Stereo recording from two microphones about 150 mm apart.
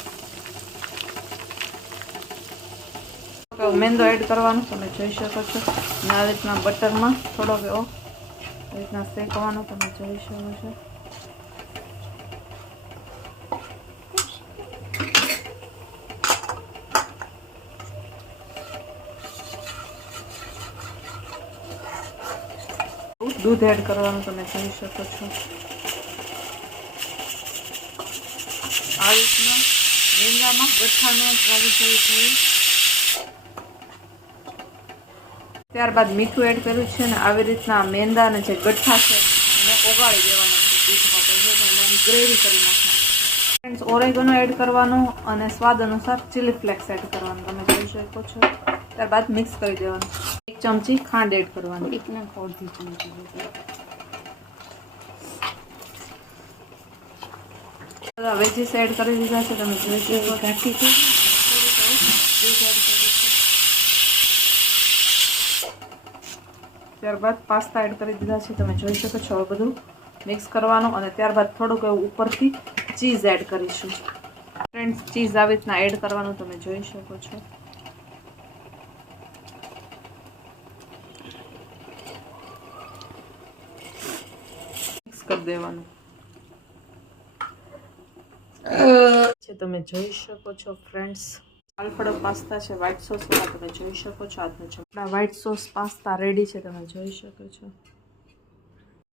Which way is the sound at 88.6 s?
90° right.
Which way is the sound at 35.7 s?
20° left (ahead or behind).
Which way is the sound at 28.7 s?
5° left (ahead or behind).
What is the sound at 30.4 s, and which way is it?
Speech, 5° left (ahead or behind).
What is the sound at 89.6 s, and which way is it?
Speech, 20° left (ahead or behind).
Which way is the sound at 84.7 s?
10° left (ahead or behind).